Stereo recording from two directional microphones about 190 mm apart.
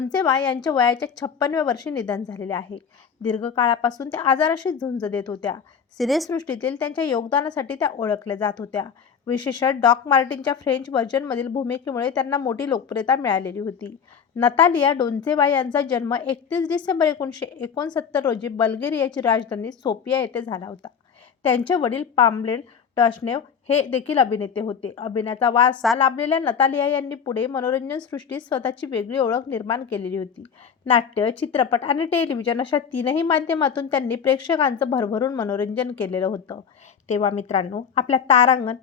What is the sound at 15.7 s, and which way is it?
A woman's voice, 20° left (ahead or behind).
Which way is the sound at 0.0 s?
20° left (ahead or behind).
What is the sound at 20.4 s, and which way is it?
A woman's voice, 25° left (ahead or behind).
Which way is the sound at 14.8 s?
20° left (ahead or behind).